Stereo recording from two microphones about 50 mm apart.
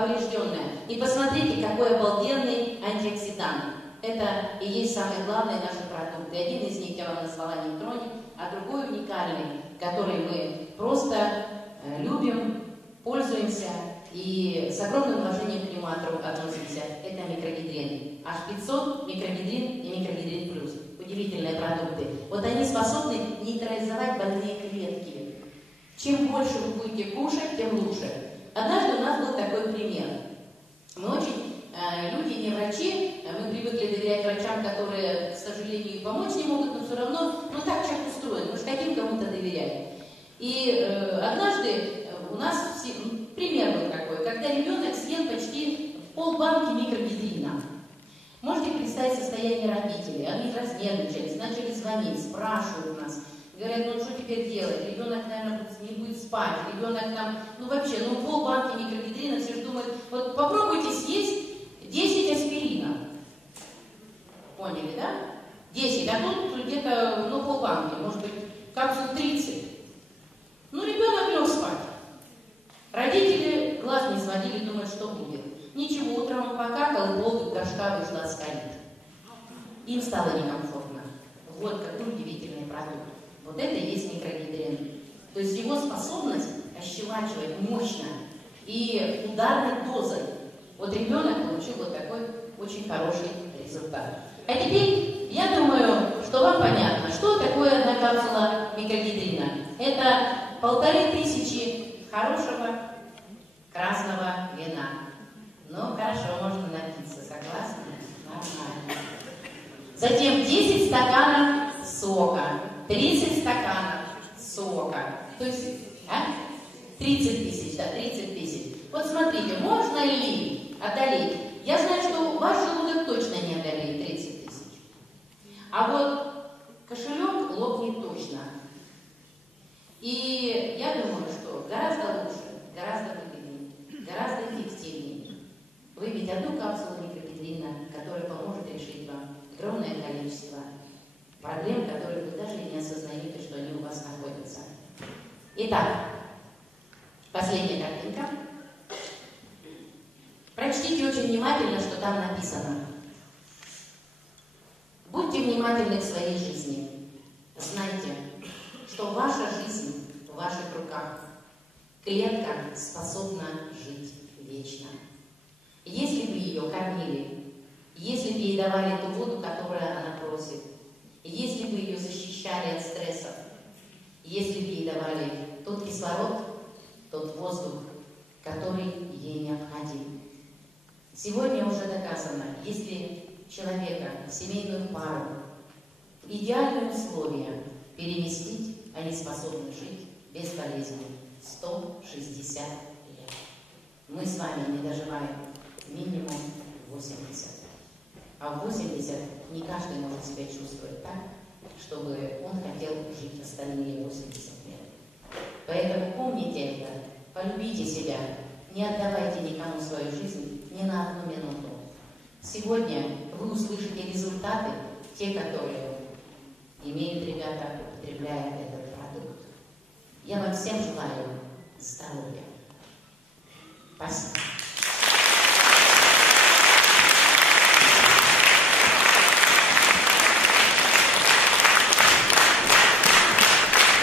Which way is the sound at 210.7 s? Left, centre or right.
Centre.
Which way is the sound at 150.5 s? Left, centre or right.
Centre.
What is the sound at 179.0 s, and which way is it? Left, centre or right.
Mantra, centre.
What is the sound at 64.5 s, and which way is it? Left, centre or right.
A woman's voice, centre.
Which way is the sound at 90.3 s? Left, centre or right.
Centre.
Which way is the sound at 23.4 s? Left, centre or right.
Centre.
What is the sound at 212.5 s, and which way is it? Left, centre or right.
A woman's voice, centre.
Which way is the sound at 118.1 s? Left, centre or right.
Centre.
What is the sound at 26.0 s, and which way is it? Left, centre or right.
A woman's voice, centre.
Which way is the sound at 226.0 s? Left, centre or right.
Right.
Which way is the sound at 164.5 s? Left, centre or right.
Centre.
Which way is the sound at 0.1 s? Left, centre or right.
Centre.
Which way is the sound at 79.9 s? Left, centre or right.
Centre.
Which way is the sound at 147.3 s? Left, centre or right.
Centre.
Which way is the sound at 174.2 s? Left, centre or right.
Centre.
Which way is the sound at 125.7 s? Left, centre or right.
Centre.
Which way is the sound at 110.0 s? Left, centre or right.
Centre.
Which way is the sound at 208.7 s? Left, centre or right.
Centre.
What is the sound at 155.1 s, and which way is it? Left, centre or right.
A woman's voice, centre.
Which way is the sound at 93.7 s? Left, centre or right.
Centre.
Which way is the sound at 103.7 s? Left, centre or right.
Centre.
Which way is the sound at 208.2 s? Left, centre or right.
Centre.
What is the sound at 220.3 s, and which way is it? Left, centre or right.
A woman's voice, centre.